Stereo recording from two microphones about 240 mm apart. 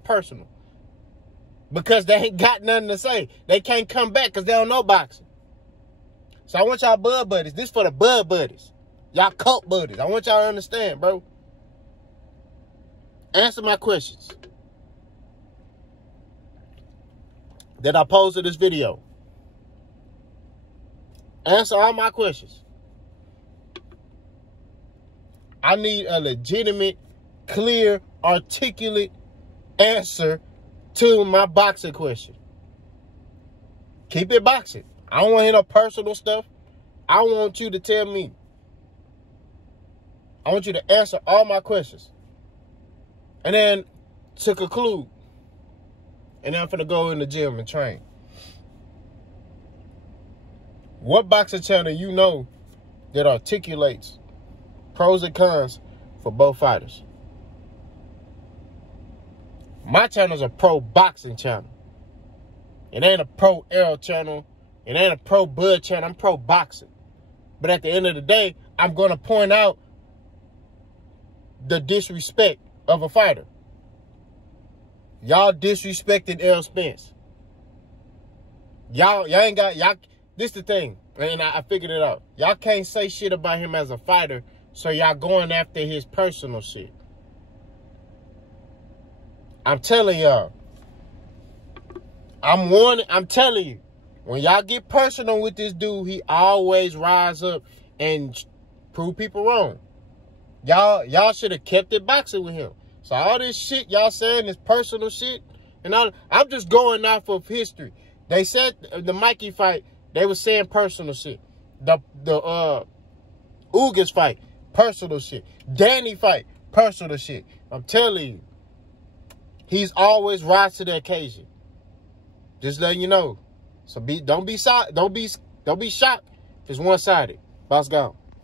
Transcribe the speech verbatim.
personal. Because they ain't got nothing to say. They can't come back because they don't know boxing. So I want y'all bud buddies. This for the bud buddies. Y'all cult buddies. I want y'all to understand, bro. Answer my questions that I posed in this video. Answer all my questions. I need a legitimate, clear, articulate answer to my boxing question. Keep it boxing. I don't want to hear no personal stuff. I want you to tell me. I want you to answer all my questions. And then to conclude, and then I'm finna go in the gym and train. What boxing channel you know that articulates pros and cons for both fighters? My channel's a pro boxing channel. It ain't a pro arrow channel. It ain't a pro bud channel. I'm pro boxing. But at the end of the day, I'm going to point out the disrespect of a fighter. Y'all disrespected Errol Spence. Y'all, y'all ain't got, y'all, this the thing. And I, I figured it out. Y'all can't say shit about him as a fighter, so y'all going after his personal shit. I'm telling y'all. I'm warning, I'm telling you. When y'all get personal with this dude, he always rise up and prove people wrong. Y'all, y'all should have kept it boxing with him. So all this shit y'all saying is personal shit. And all, I'm just going off of history. They said the Mikey fight, they were saying personal shit. The the uh Ugas fight, personal shit. Danny fight, personal shit. I'm telling you. He's always rise to the occasion. Just letting you know. So be don't be don't be don't be shocked if it's one-sided. Boss gone.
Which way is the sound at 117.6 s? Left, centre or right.
Centre.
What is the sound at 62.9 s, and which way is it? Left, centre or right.
Speech, right.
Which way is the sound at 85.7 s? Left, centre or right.
Right.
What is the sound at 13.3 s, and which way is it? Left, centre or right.
Speech, right.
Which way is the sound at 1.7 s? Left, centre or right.
Right.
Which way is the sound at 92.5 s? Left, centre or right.
Right.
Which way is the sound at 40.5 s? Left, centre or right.
Right.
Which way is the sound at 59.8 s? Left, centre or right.
Right.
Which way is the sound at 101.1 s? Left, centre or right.
Right.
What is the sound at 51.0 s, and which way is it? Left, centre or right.
Speech, right.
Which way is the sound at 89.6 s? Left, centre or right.
Right.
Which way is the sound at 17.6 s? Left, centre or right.
Right.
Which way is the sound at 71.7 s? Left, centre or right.
Right.